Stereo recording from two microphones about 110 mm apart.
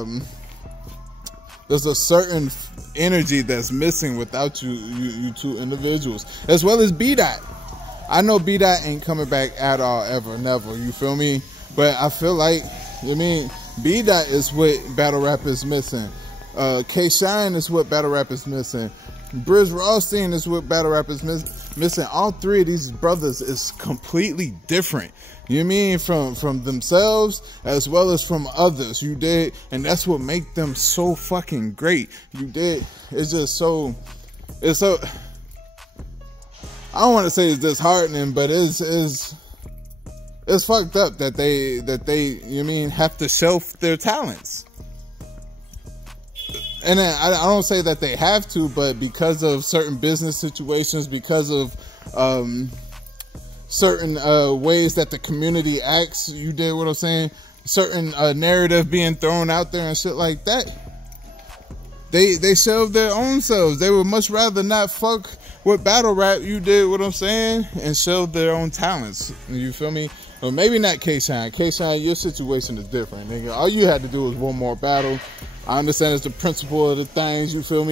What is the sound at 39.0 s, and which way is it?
Speech, 45° right (ahead or behind).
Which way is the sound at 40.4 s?
40° right (ahead or behind).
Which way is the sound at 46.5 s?
40° right (ahead or behind).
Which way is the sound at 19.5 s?
40° right (ahead or behind).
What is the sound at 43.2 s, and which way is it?
Speech, 25° right (ahead or behind).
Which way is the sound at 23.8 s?
20° right (ahead or behind).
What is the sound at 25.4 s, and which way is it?
A man's voice, 35° right (ahead or behind).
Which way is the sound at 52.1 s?
30° right (ahead or behind).